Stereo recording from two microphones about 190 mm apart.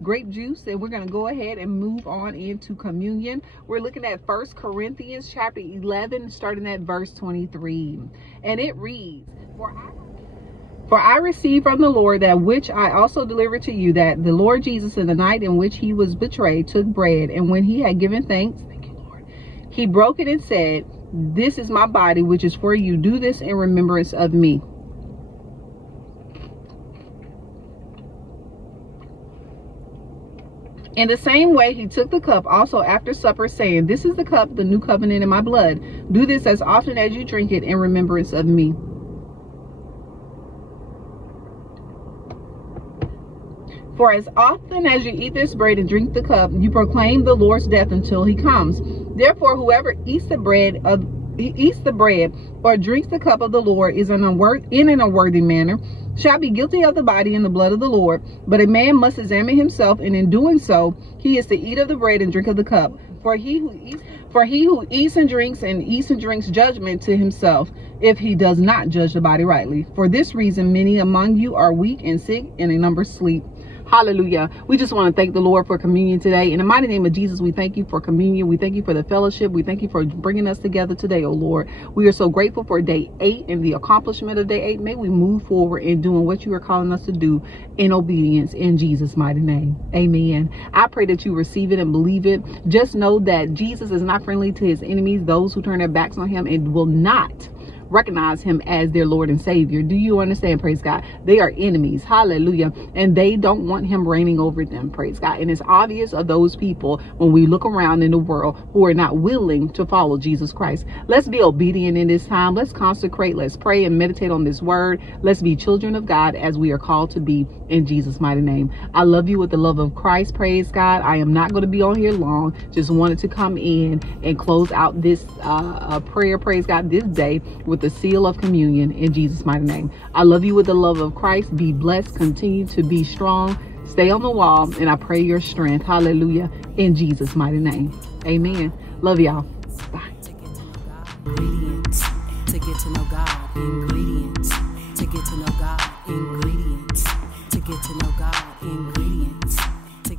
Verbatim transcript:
grape juice, and we're going to go ahead and move on into communion. We're looking at First Corinthians chapter eleven, starting at verse twenty-three. And it reads, For I For I received from the Lord that which I also delivered to you, that the Lord Jesus, in the night in which he was betrayed, took bread, and when he had given thanks, thank you, Lord, he broke it and said, This is my body, which is for you. Do this in remembrance of me. In the same way, he took the cup also after supper, saying, This is the cup, the new covenant in my blood. Do this as often as you drink it in remembrance of me. For as often as you eat this bread and drink the cup, you proclaim the Lord's death until he comes. Therefore, whoever eats the bread of eats the bread or drinks the cup of the Lord is an unworthy, in an unworthy manner, shall be guilty of the body and the blood of the Lord. But a man must examine himself, and in doing so, he is to eat of the bread and drink of the cup. For he who eats, for he who eats and drinks and eats and drinks judgment to himself, if he does not judge the body rightly. For this reason, many among you are weak and sick, and a number sleep. Hallelujah. We just want to thank the Lord for communion today. In the mighty name of Jesus, we thank you for communion. We thank you for the fellowship. We thank you for bringing us together today, oh Lord. We are so grateful for day eight and the accomplishment of day eight. May we move forward in doing what you are calling us to do in obedience in Jesus' mighty name. Amen. I pray that you receive it and believe it. Just know that Jesus is not friendly to his enemies, those who turn their backs on him, and will not recognize him as their Lord and Savior. Do you understand? Praise God. They are enemies. Hallelujah. And they don't want him reigning over them. Praise God. And it's obvious of those people when we look around in the world who are not willing to follow Jesus Christ. Let's be obedient in this time. Let's consecrate. Let's pray and meditate on this word. Let's be children of God as we are called to be in Jesus' mighty name. I love you with the love of Christ. Praise God. I am not going to be on here long. Just wanted to come in and close out this uh, prayer. Praise God. This day with the seal of communion in Jesus' mighty name. I love you with the love of Christ. Be blessed. Continue to be strong. Stay on the wall. And I pray your strength. Hallelujah. In Jesus' mighty name. Amen. Love y'all. Bye. Ingredients to get to know God. Ingredients to get to know God. Ingredients to get to know God. Ingredients.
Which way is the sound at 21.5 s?
10° right (ahead or behind).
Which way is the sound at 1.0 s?
10° right (ahead or behind).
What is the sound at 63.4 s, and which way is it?
A woman's voice, 10° right (ahead or behind).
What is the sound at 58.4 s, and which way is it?
A woman's voice, 10° right (ahead or behind).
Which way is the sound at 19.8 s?
10° right (ahead or behind).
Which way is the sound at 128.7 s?
10° right (ahead or behind).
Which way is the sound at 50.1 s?
10° right (ahead or behind).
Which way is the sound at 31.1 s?
10° right (ahead or behind).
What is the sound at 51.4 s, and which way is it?
A woman's voice, 10° right (ahead or behind).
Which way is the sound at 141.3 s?
Centre (ahead or behind).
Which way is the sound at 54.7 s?
10° right (ahead or behind).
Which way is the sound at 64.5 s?
10° right (ahead or behind).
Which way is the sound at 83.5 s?
10° right (ahead or behind).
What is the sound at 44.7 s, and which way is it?
A woman's voice, 10° right (ahead or behind).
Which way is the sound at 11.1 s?
10° right (ahead or behind).